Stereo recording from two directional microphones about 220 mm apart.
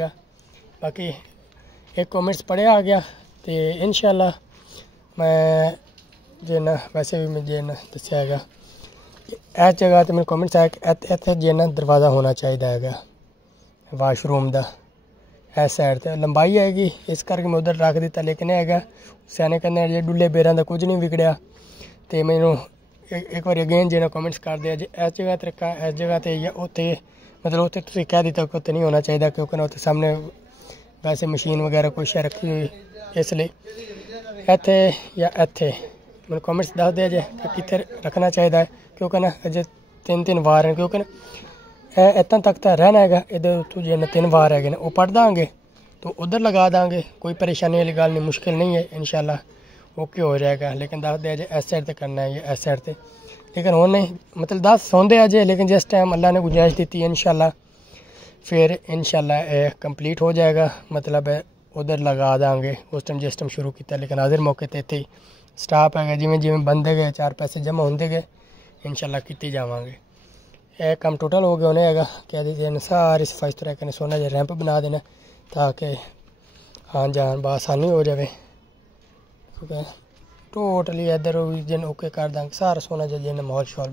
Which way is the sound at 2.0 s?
20° left (ahead or behind).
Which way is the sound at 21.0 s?
10° left (ahead or behind).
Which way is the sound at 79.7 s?
20° left (ahead or behind).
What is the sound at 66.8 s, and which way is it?
Speech, 15° left (ahead or behind).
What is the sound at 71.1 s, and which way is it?
Speech, 15° left (ahead or behind).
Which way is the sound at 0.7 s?
5° left (ahead or behind).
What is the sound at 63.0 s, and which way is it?
Speech, 5° left (ahead or behind).